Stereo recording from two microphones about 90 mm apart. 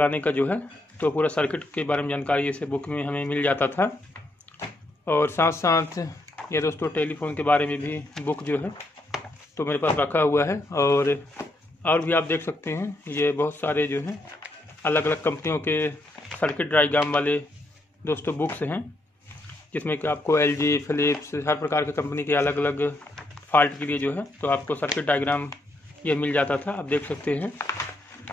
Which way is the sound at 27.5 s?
35° left (ahead or behind).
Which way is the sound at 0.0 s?
15° left (ahead or behind).